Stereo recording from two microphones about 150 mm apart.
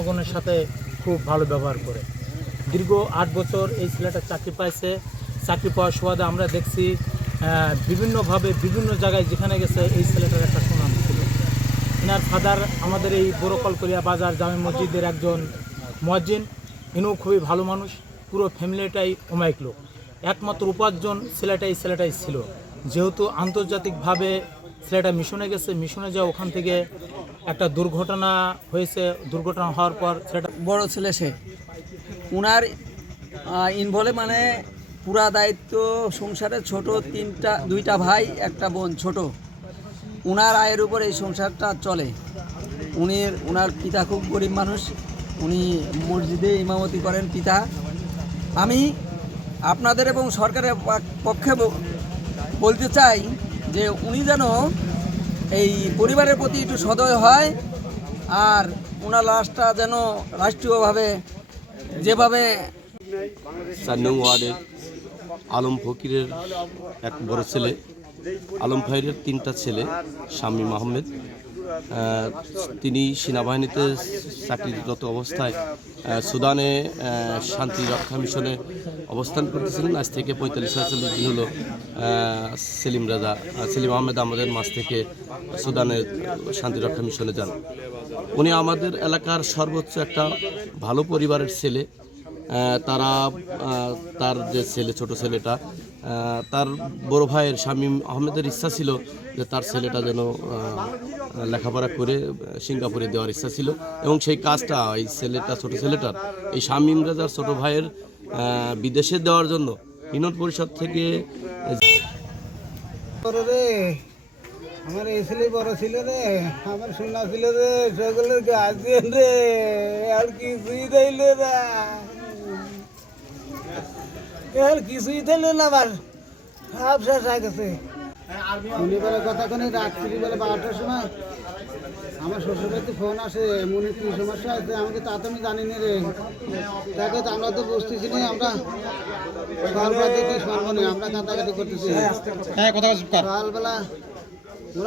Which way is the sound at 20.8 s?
35° right (ahead or behind).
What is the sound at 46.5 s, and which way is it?
Speech, 10° right (ahead or behind).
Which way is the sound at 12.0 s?
40° right (ahead or behind).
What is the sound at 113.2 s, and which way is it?
Speech, 15° right (ahead or behind).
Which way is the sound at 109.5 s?
5° right (ahead or behind).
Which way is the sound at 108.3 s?
45° right (ahead or behind).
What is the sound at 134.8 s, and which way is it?
A man's voice, 40° right (ahead or behind).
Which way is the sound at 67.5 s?
45° right (ahead or behind).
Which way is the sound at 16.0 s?
35° right (ahead or behind).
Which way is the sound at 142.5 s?
90° right.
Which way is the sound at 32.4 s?
40° right (ahead or behind).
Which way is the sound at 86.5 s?
40° right (ahead or behind).